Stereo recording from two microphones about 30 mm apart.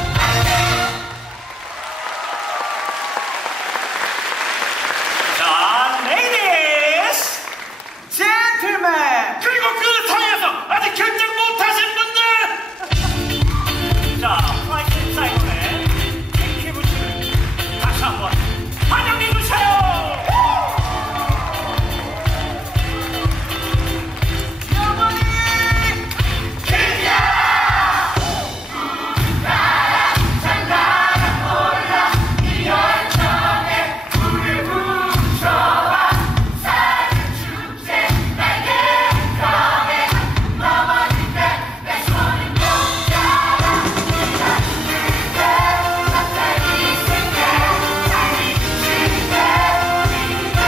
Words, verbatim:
자, 레이디스, 젠틀맨, 그리고 그 사이에서 아직 결정 못하신 분들, 자, 프라이스 사이먼의 킹키부츠를 다시 한번 환영해 주세요.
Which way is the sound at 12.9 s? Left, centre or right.
Centre.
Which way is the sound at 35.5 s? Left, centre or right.
Centre.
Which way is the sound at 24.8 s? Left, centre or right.
Centre.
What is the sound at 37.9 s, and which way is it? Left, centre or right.
Music, centre.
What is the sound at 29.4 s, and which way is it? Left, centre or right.
Music, centre.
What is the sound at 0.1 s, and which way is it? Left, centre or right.
Music, centre.